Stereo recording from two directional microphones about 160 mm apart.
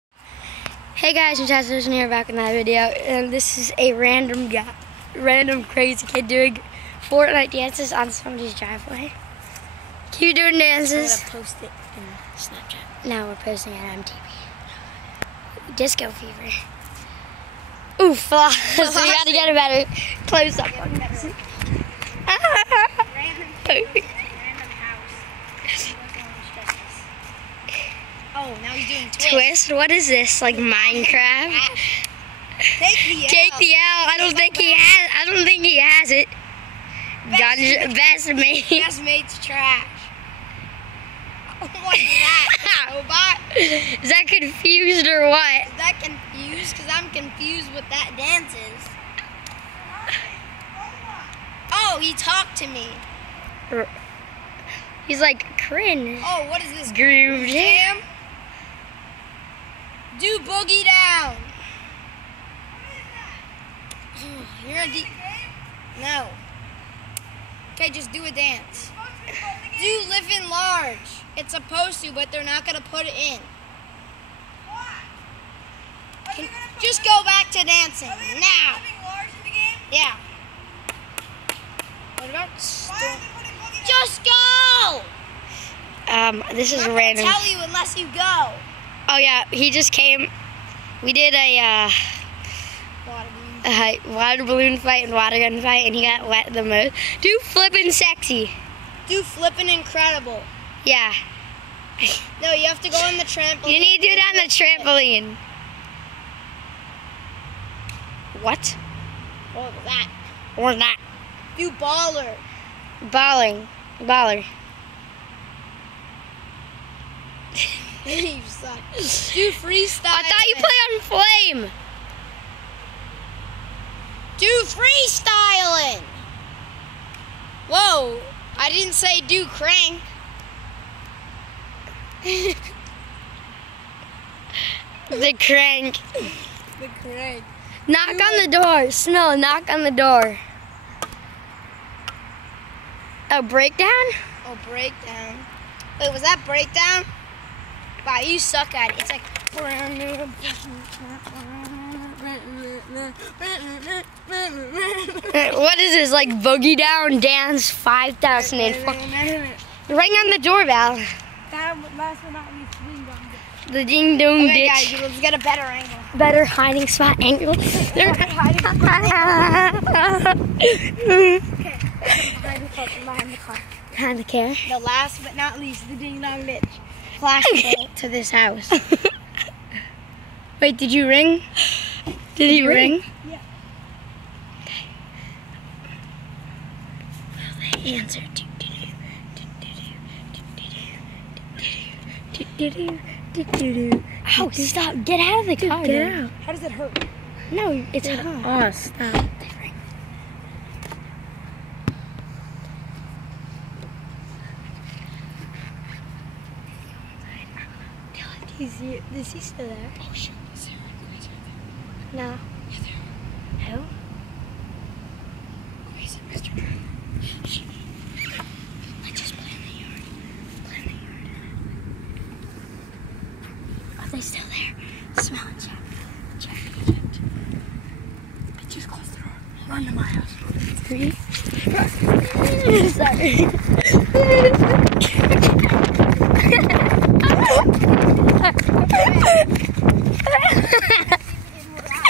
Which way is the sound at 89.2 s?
5° left (ahead or behind).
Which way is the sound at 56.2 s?
40° left (ahead or behind).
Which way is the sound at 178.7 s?
30° right (ahead or behind).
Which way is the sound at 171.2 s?
40° left (ahead or behind).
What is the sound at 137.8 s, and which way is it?
Speech, 40° right (ahead or behind).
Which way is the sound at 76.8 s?
40° left (ahead or behind).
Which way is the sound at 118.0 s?
40° left (ahead or behind).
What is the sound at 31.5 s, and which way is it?
A woman's voice, 40° left (ahead or behind).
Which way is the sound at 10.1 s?
15° right (ahead or behind).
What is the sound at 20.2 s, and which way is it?
A woman's voice, 10° left (ahead or behind).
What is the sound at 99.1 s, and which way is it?
Speech, 45° left (ahead or behind).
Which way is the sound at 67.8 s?
40° left (ahead or behind).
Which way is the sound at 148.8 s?
10° left (ahead or behind).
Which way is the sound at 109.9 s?
45° left (ahead or behind).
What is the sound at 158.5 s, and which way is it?
Speech, centre (ahead or behind).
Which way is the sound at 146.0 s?
35° left (ahead or behind).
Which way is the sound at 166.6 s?
45° left (ahead or behind).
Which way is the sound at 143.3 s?
20° right (ahead or behind).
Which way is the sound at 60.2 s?
35° left (ahead or behind).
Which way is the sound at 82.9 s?
15° left (ahead or behind).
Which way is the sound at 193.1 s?
50° right (ahead or behind).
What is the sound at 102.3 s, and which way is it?
Speech, 45° left (ahead or behind).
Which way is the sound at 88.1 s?
35° left (ahead or behind).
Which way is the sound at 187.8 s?
40° right (ahead or behind).